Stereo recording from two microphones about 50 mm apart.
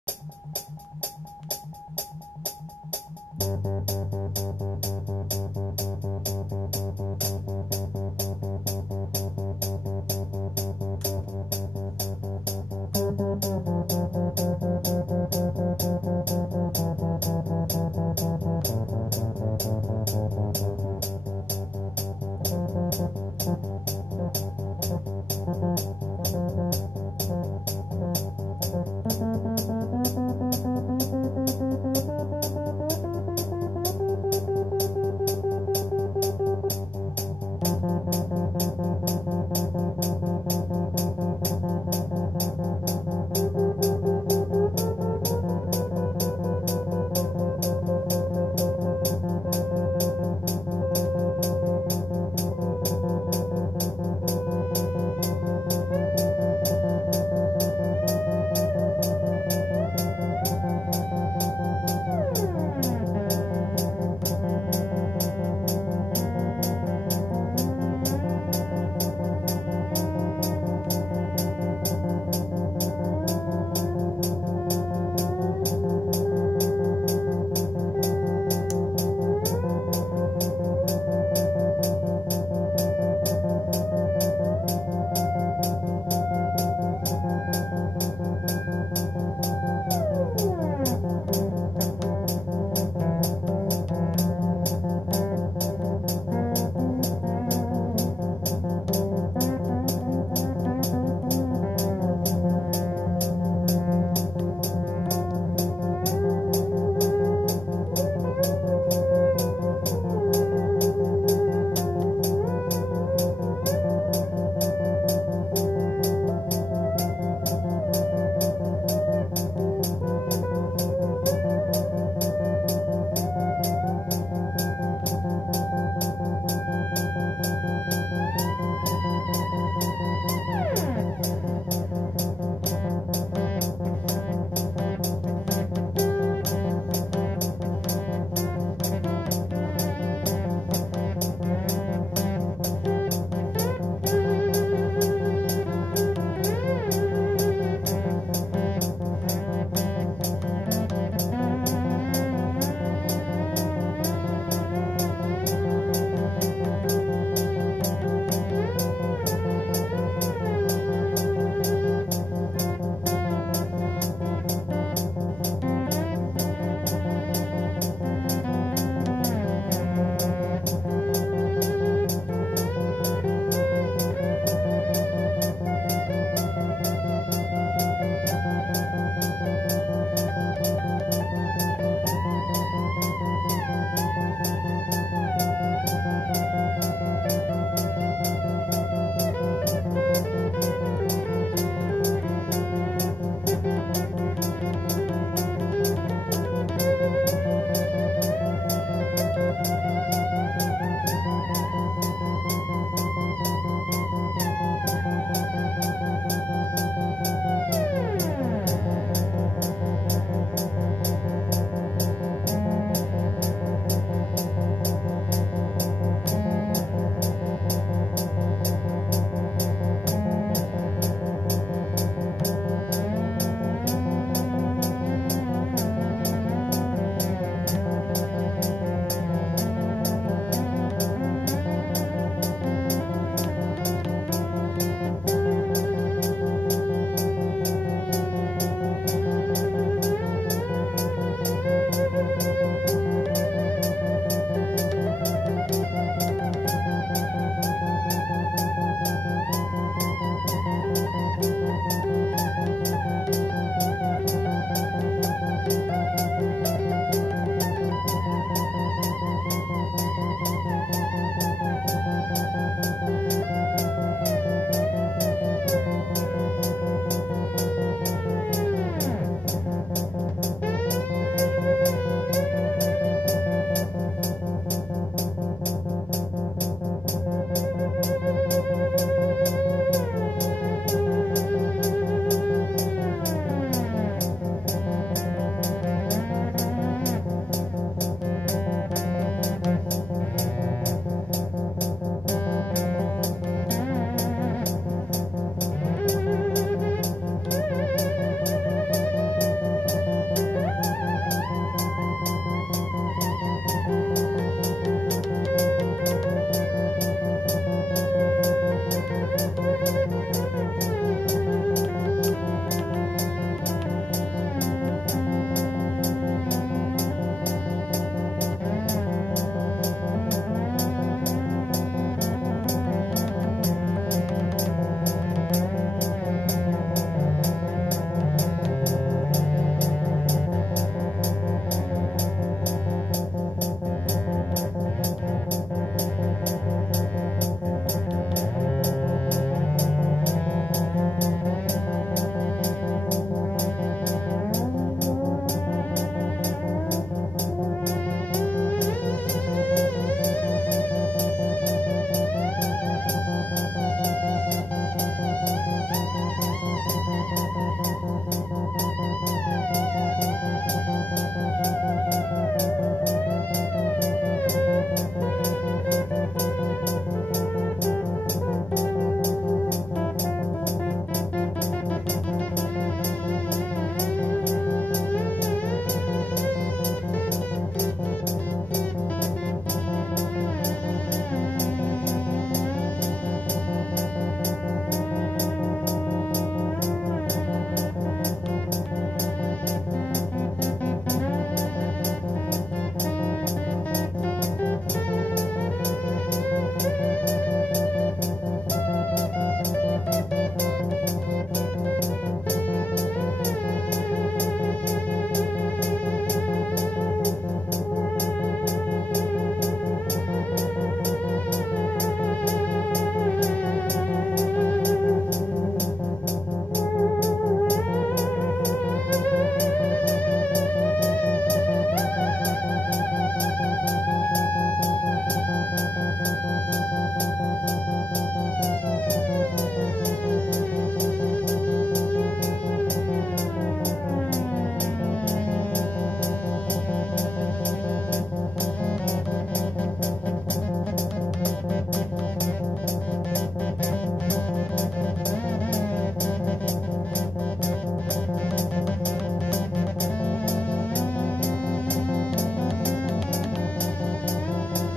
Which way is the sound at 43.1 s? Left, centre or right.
Left.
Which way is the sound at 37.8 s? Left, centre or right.
Left.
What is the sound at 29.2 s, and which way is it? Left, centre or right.
Music, left.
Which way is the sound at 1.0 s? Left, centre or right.
Left.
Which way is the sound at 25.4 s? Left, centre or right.
Left.